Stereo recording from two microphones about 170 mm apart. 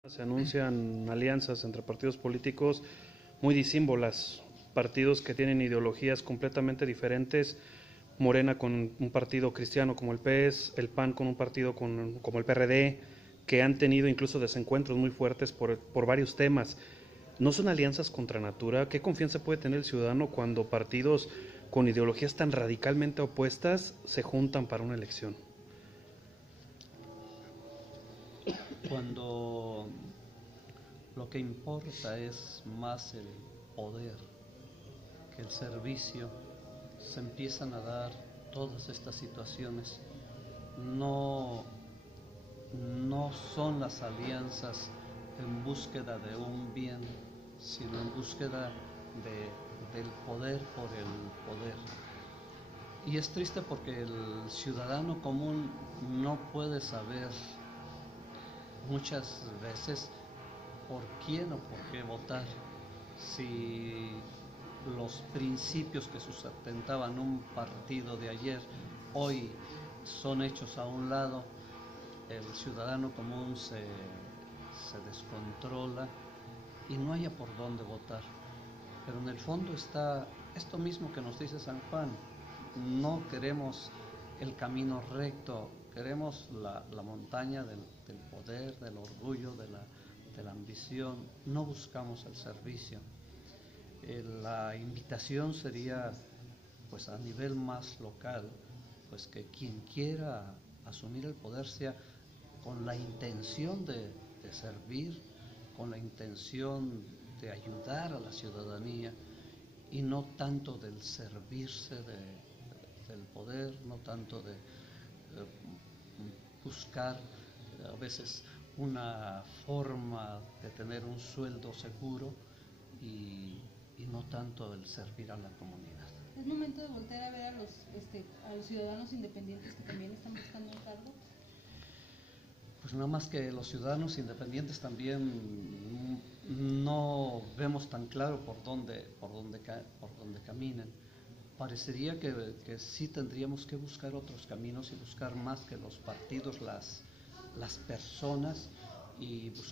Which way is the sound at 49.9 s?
10° right (ahead or behind).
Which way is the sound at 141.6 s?
5° right (ahead or behind).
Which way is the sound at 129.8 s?
60° left (ahead or behind).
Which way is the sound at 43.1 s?
5° right (ahead or behind).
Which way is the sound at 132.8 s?
10° right (ahead or behind).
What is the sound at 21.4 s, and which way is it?
Speech, 10° right (ahead or behind).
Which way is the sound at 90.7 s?
5° right (ahead or behind).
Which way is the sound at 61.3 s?
5° right (ahead or behind).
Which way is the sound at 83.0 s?
5° right (ahead or behind).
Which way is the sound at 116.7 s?
5° right (ahead or behind).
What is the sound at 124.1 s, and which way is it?
A man's voice, 5° right (ahead or behind).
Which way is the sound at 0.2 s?
10° right (ahead or behind).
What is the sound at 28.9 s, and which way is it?
Speech, 5° right (ahead or behind).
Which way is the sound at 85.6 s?
5° right (ahead or behind).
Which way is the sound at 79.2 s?
5° right (ahead or behind).